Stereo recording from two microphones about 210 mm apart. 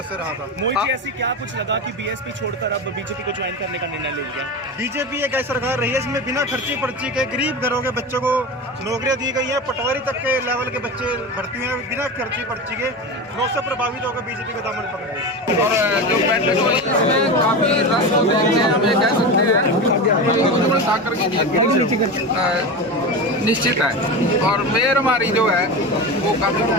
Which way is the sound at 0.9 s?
55° right (ahead or behind).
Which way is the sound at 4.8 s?
10° right (ahead or behind).